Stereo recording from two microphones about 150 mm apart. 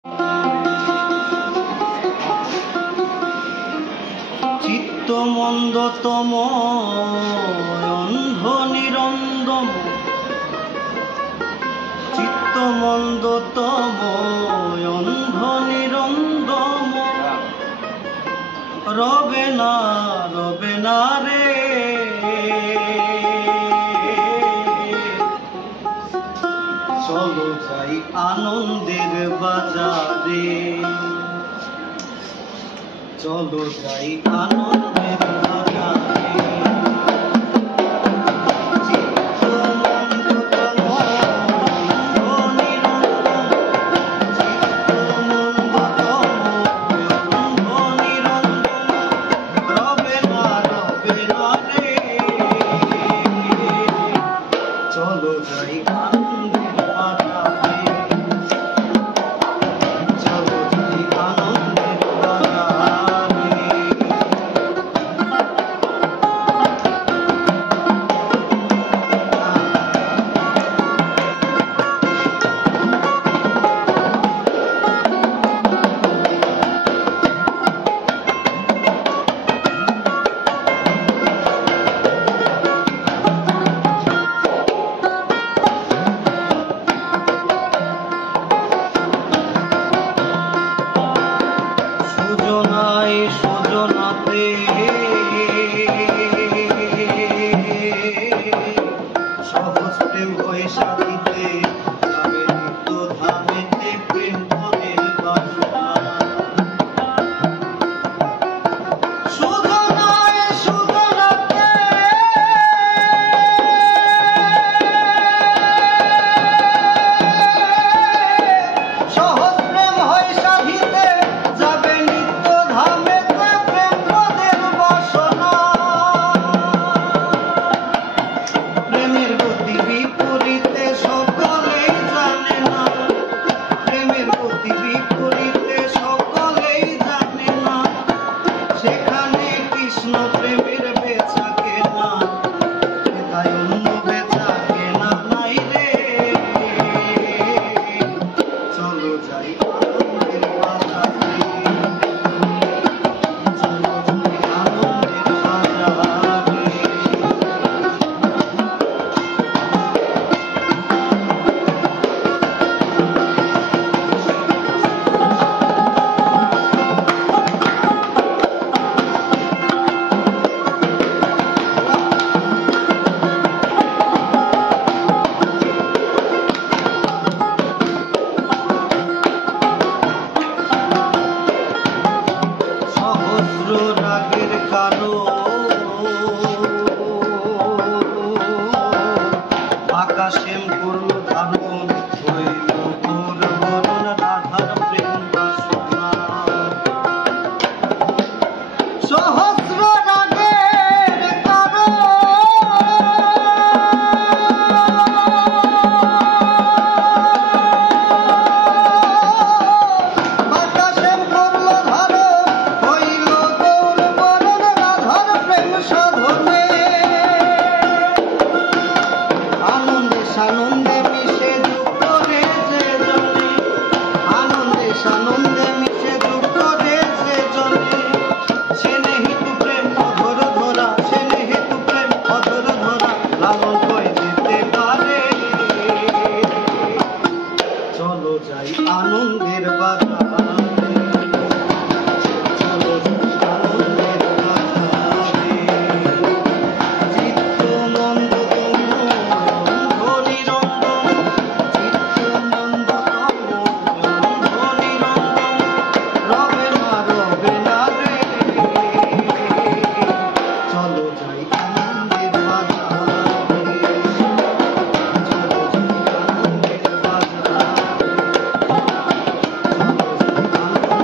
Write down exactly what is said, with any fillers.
চিত্তমন্দতম অন্ধ নিরন্দম চিত্তমন্দতম অন্ধ নিরন্দম রবে না রবে না রে চলো যাই আনন্দের বাজারে চলো যাই আনন্দের বাজারে চলো যাই আনন্দের বাজারে চলো যাই আনন্দের বাজারে সুজনাতে সহজ প্রেম হয়ে সাথীতে তো ধামেতে প্রেম পদের বাসনা সুজনায় সুজনাতে সহজ প্রেম হয়ে সাথীতে যাবে নিত্য ধামে রাগের কারো আকাশেম করল ধারণ হইল বরণ রাধার প্রেম বাসনা সহস্র রাগের কারো আনন্দে মিশে যুক্ত হয়েছে জনে আনন্দে সানন্দে মিশে যুক্ত হয়েছে জনে সেনে হেতু প্রেম অধর ধরা সেনে হেতু প্রেম অধর ধরা লালন হয়ে যেতে পারে চলো যাই আনন্দের বাজারে চলো যাই আনন্দের বাজারে চিত্তমন্দ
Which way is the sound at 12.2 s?
15° left (ahead or behind).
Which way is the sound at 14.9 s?
10° left (ahead or behind).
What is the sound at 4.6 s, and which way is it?
Music, 10° left (ahead or behind).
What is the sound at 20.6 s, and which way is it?
Mantra, 15° left (ahead or behind).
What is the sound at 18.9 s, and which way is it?
A man's voice, 15° left (ahead or behind).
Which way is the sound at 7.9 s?
15° left (ahead or behind).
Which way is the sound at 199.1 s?
35° left (ahead or behind).